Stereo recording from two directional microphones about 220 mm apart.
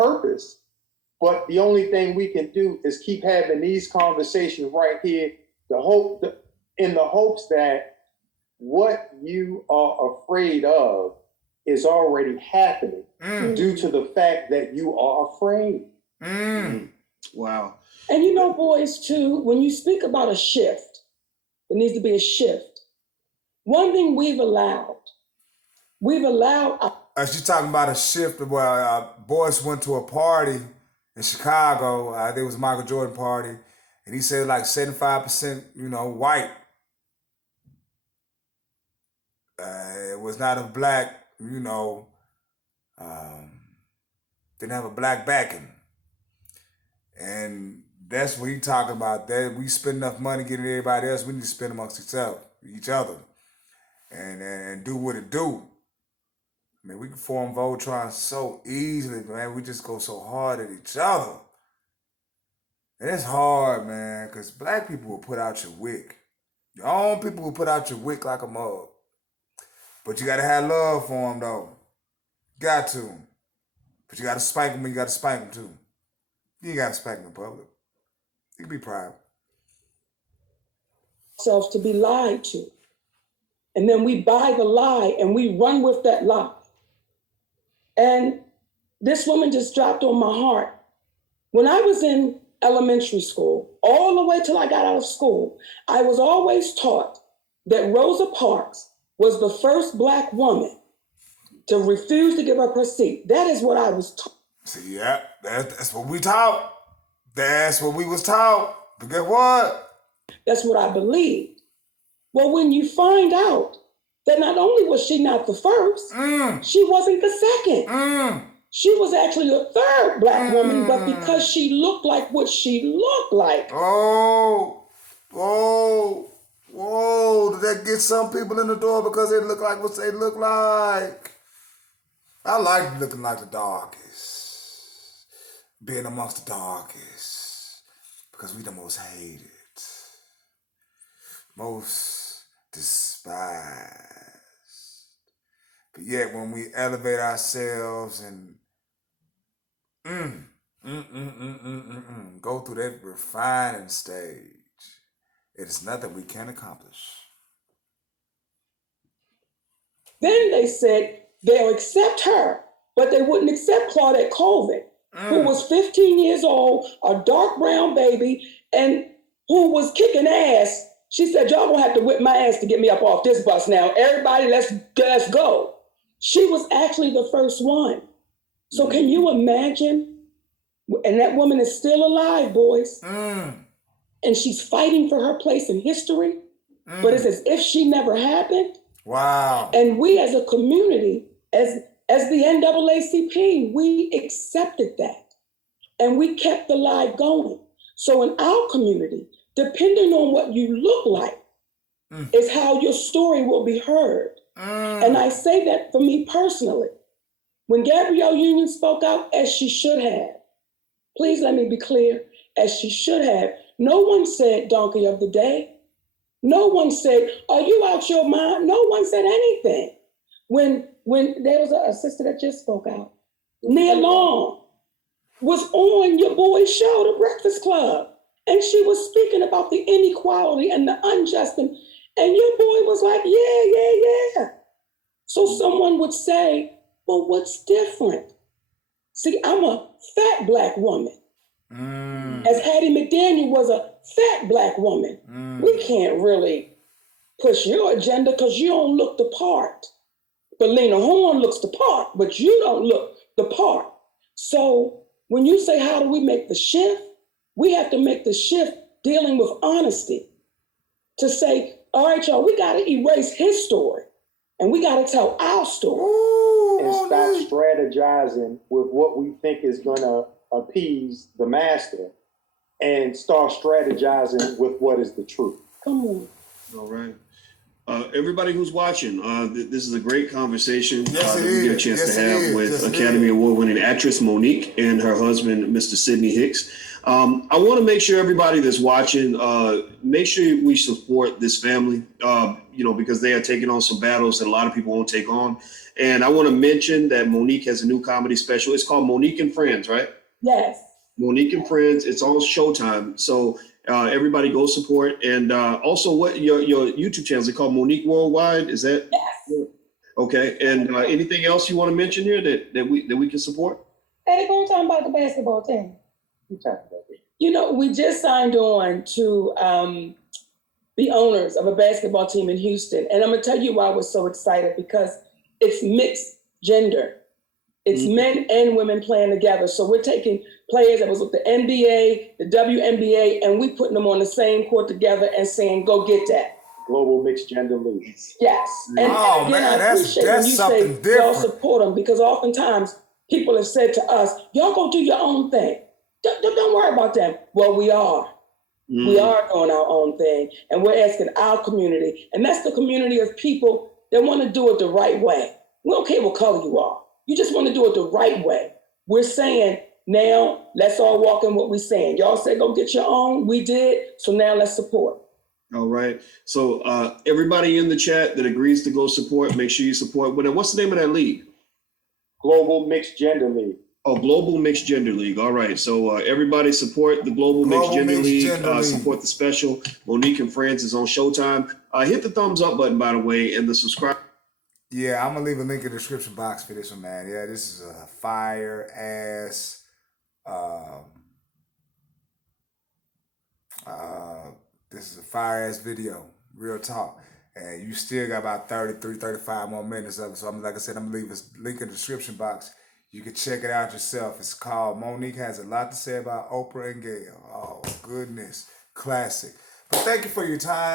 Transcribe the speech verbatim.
purpose. But the only thing we can do is keep having these conversations right here, the hope, the, in the hopes that what you are afraid of is already happening mm. due to the fact that you are afraid. Mm. Wow. And you know, boys, too, when you speak about a shift, there needs to be a shift. One thing we've allowed, we've allowed. Uh, As you're talking about a shift, where uh, boys went to a party in Chicago, uh, there was a Michael Jordan party, and he said like seventy-five percent, you know, white. Uh, it was not a black, you know, um, didn't have a black backing. And that's what he talking about, that we spend enough money getting everybody else, we need to spend amongst each other, each other and, and do what it do. I mean, we can form Voltron so easily, man. We just go so hard at each other. And it's hard, man, because black people will put out your wick. Your own people will put out your wick like a mug. But you got to have love for them, though. Got to. But you got to spank them, and you got to spank them, too. You ain't got to spank them in public. You can be proud. Ourselves to be lied to. And then we buy the lie, and we run with that lie. And this woman just dropped on my heart. When I was in elementary school, all the way till I got out of school, I was always taught that Rosa Parks was the first black woman to refuse to give up her seat. That is what I was taught. See, yeah, that's, that's what we taught. That's what we was taught. But guess what? That's what I believed. Well, when you find out that not only was she not the first, mm. she wasn't the second. Mm. She was actually the third black mm. woman, but because she looked like what she looked like. Oh, whoa, whoa, did that get some people in the door because they look like what they look like? I like looking like the darkest, being amongst the darkest, because we the most hated, most despised. But yet when we elevate ourselves and mm, mm, mm, mm, mm, mm, mm, go through that refining stage, it is nothing we can't accomplish. Then they said they'll accept her, but they wouldn't accept Claudette Colvin, mm. who was fifteen years old, a dark brown baby, and who was kicking ass. She said, y'all gonna have to whip my ass to get me up off this bus now. Everybody, let's, let's go. She was actually the first one. So can you imagine? And that woman is still alive, boys. Mm. And she's fighting for her place in history. Mm. But it's as if she never happened. Wow. And we as a community, as, as the N double A C P, we accepted that. And we kept the lie going. So in our community, depending on what you look like, mm. is how your story will be heard. Mm. And I say that for me personally. When Gabrielle Union spoke out, as she should have, Please let me be clear, as she should have. No one said donkey of the day. No one said, are you out your mind? No one said anything. When when there was a, a sister that just spoke out, Nia Long was on your boy's show, The Breakfast Club, and she was speaking about the inequality and the unjust, and, and your boy was like, yeah, yeah, yeah. So someone would say, well, what's different? See, I'm a fat Black woman. Mm. As Hattie McDaniel was a fat Black woman. Mm. We can't really push your agenda because you don't look the part. But Lena Horne looks the part, but you don't look the part. So when you say, how do we make the shift? We have to make the shift dealing with honesty. To say, all right, y'all, we got to erase his story. And we got to tell our story. Ooh, and stop strategizing with what we think is going to appease the master and start strategizing with what is the truth. Come on. All right. Uh, everybody who's watching, uh, th this is a great conversation yes, uh, that we get a chance yes, to have with yes, Academy Award-winning actress Monique and her husband, Mister Sidney Hicks. Um, I want to make sure everybody that's watching, uh, make sure we support this family, uh, you know, because they are taking on some battles that a lot of people won't take on. And I want to mention that Monique has a new comedy special. It's called Monique and Friends, right? Yes. Monique and Friends. It's on Showtime. So uh, everybody go support. And uh, also, what your your YouTube channel is it called? Monique Worldwide? Is that? Yes. Okay. And uh, anything else you want to mention here that that we that we can support? Hey, they're going to talk about the basketball team. You know, we just signed on to um, the owners of a basketball team in Houston. And I'm going to tell you why I was so excited, because it's mixed gender. It's mm-hmm. men and women playing together. So we're taking players that was with the N B A, the W N B A, and we putting them on the same court together and saying, go get that. Global mixed gender leagues. Yes. And oh, again, man, I that's, that's when you something say, different. Y'all support them, because oftentimes people have said to us, y'all go do your own thing. Don't, don't worry about them. Well, we are. Mm. We are doing our own thing. And we're asking our community. And that's the community of people that want to do it the right way. We don't care what color you are. You just want to do it the right way. We're saying, now, let's all walk in what we're saying. Y'all said go get your own. We did. So now let's support. All right. So uh, everybody in the chat that agrees to go support, make sure you support. What's the name of that league? Global Mixed Gender League. Oh, Global Mixed Gender League. All right. So uh, everybody support the Global, Global Mixed Gender Mixed League. Gender uh, League. Support the special. Monique and Friends is on Showtime. Uh, hit the thumbs up button, by the way, and the subscribe. Yeah, I'm going to leave a link in the description box for this one, man. Yeah, this is a fire-ass um, uh, this is a fire-ass video. Real talk. And you still got about thirty-three, thirty-five more minutes of it. So, I'm, like I said, I'm going to leave a link in the description box. You can check it out yourself. It's called Monique Has a Lot to Say About Oprah and Gayle. Oh, goodness. Classic. But thank you for your time.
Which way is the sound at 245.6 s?
40° right (ahead or behind).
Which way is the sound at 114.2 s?
40° right (ahead or behind).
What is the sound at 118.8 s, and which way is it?
Speech, 40° right (ahead or behind).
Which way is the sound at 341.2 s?
40° right (ahead or behind).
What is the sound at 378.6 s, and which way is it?
Speech, 40° right (ahead or behind).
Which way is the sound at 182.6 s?
40° right (ahead or behind).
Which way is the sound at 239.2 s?
40° right (ahead or behind).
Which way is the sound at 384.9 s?
10° left (ahead or behind).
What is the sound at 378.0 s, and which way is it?
Speech, 15° left (ahead or behind).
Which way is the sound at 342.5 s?
40° right (ahead or behind).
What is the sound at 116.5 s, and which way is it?
Speech, 40° right (ahead or behind).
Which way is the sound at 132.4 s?
20° left (ahead or behind).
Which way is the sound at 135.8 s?
20° left (ahead or behind).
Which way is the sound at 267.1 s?
40° right (ahead or behind).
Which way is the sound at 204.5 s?
10° left (ahead or behind).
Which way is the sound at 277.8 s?
40° right (ahead or behind).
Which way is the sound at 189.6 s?
40° right (ahead or behind).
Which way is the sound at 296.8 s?
40° right (ahead or behind).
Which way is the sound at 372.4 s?
40° right (ahead or behind).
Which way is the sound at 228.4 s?
40° right (ahead or behind).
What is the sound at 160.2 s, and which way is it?
Speech, 40° right (ahead or behind).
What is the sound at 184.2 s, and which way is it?
A woman's voice, 40° right (ahead or behind).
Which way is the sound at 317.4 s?
40° right (ahead or behind).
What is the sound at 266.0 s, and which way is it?
Dog, 10° left (ahead or behind).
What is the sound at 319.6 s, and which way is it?
A woman's voice, 40° right (ahead or behind).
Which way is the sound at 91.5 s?
40° right (ahead or behind).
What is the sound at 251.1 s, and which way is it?
Speech, 40° right (ahead or behind).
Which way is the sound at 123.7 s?
10° left (ahead or behind).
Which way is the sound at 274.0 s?
40° right (ahead or behind).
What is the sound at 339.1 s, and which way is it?
Speech, 10° left (ahead or behind).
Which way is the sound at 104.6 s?
15° left (ahead or behind).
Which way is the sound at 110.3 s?
40° right (ahead or behind).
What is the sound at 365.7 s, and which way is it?
Speech, 40° right (ahead or behind).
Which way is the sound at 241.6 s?
10° left (ahead or behind).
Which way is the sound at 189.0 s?
10° left (ahead or behind).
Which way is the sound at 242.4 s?
40° right (ahead or behind).